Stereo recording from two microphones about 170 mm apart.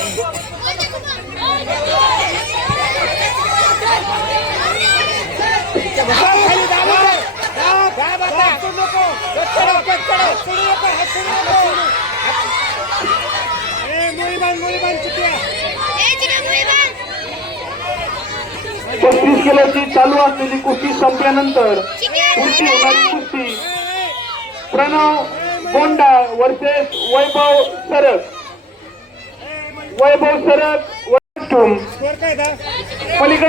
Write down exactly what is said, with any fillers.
पस्तीस किलोची चालू असलेली कुस्ती संपल्यानंतर पुढची होणारी कुस्ती प्रणव गोंडा वर्सेस वैभव सरक. वैभव सरक पलीकडे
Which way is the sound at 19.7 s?
Centre (ahead or behind).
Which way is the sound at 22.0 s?
55° right (ahead or behind).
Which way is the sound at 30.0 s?
5° left (ahead or behind).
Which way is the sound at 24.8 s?
Centre (ahead or behind).